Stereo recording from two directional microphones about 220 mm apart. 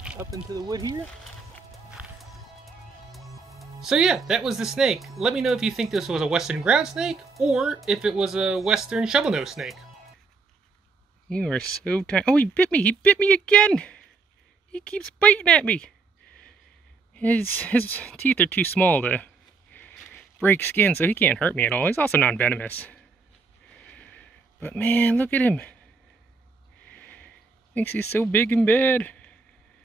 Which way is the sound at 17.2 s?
5° left (ahead or behind).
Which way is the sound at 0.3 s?
15° right (ahead or behind).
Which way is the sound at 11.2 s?
5° left (ahead or behind).